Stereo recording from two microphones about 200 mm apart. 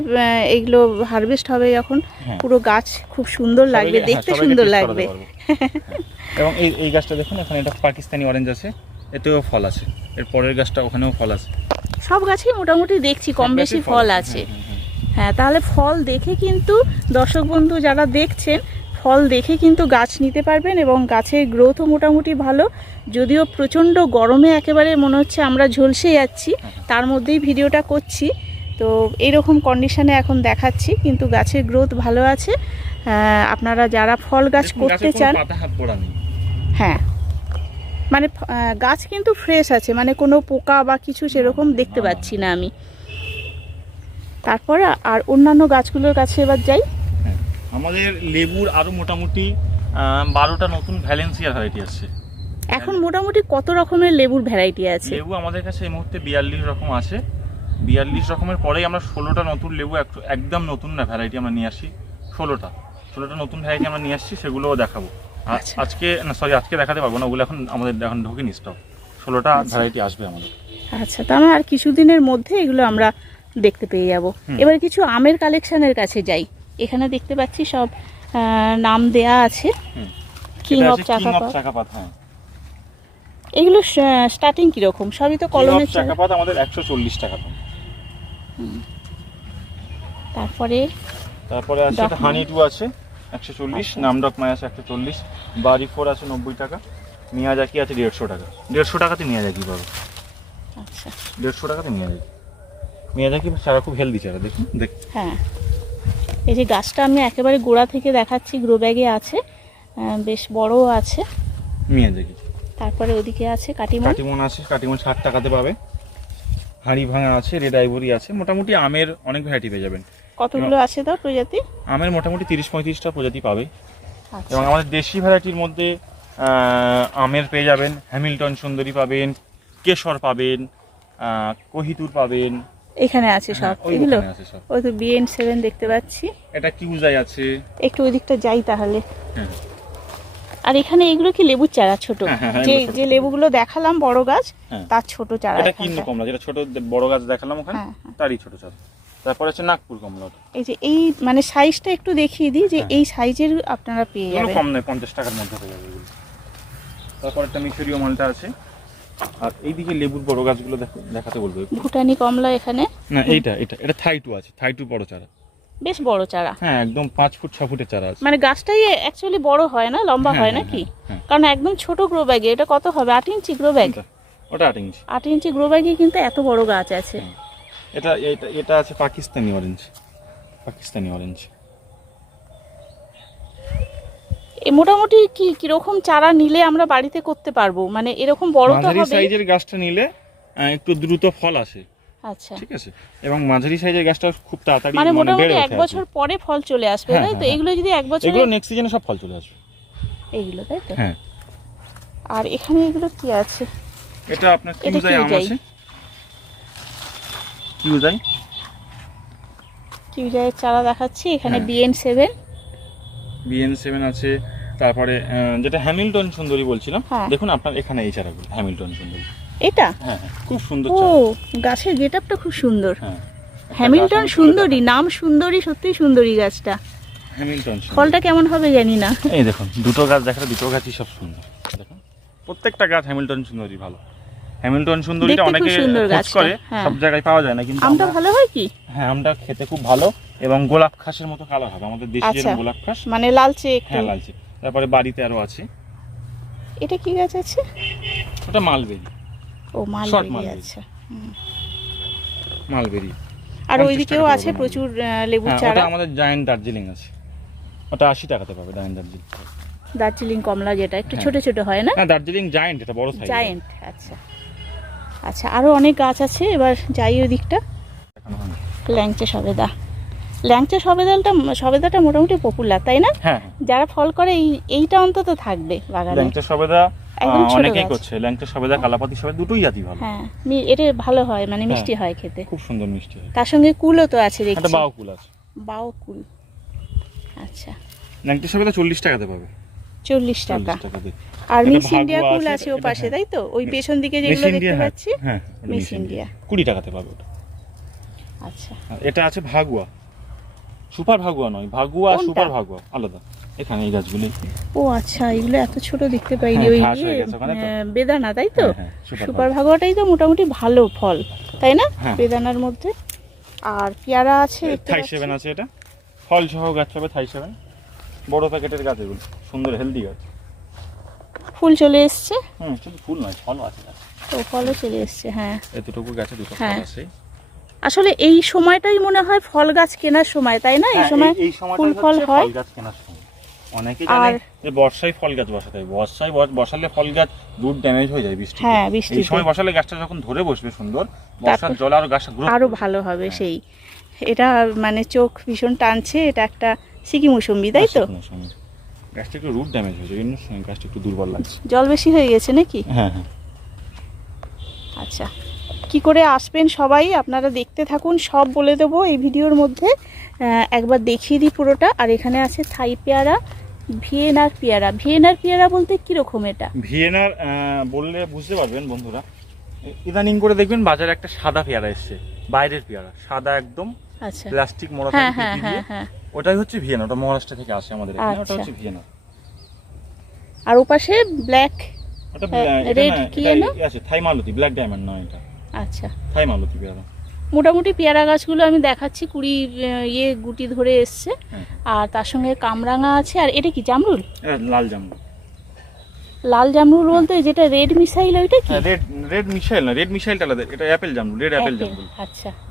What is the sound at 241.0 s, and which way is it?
Speech, 25° left (ahead or behind).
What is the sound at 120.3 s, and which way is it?
Speech, 5° right (ahead or behind).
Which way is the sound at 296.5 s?
35° right (ahead or behind).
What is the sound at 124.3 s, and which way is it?
Speech, centre (ahead or behind).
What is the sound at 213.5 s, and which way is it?
Speech, 50° left (ahead or behind).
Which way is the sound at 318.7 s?
20° right (ahead or behind).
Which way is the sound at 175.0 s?
Centre (ahead or behind).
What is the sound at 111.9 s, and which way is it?
Speech, 55° left (ahead or behind).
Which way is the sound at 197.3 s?
Centre (ahead or behind).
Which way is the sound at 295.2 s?
45° right (ahead or behind).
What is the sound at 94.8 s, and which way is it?
Speech, 5° left (ahead or behind).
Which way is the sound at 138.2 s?
10° right (ahead or behind).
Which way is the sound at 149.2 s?
20° left (ahead or behind).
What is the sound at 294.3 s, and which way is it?
Speech, 50° right (ahead or behind).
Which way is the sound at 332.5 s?
20° right (ahead or behind).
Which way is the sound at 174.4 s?
45° left (ahead or behind).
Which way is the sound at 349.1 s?
45° right (ahead or behind).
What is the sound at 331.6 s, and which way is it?
Speech, 15° right (ahead or behind).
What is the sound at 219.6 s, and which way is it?
Speech, 10° left (ahead or behind).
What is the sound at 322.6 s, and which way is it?
Speech, 20° right (ahead or behind).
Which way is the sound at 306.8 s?
35° right (ahead or behind).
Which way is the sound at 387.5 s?
Centre (ahead or behind).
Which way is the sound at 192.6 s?
55° left (ahead or behind).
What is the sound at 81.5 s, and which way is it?
Speech, 30° left (ahead or behind).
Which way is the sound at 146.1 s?
35° left (ahead or behind).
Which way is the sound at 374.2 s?
Centre (ahead or behind).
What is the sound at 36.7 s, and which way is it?
Speech, 5° right (ahead or behind).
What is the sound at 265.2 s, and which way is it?
Speech, 15° right (ahead or behind).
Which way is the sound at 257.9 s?
35° left (ahead or behind).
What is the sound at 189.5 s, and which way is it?
Speech, 45° left (ahead or behind).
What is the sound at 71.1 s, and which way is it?
Speech, 10° left (ahead or behind).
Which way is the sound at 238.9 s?
30° right (ahead or behind).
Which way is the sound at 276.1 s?
15° right (ahead or behind).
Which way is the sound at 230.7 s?
30° left (ahead or behind).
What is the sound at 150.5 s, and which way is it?
Speech, 5° left (ahead or behind).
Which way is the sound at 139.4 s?
60° left (ahead or behind).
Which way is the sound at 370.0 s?
20° right (ahead or behind).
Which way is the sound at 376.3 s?
10° right (ahead or behind).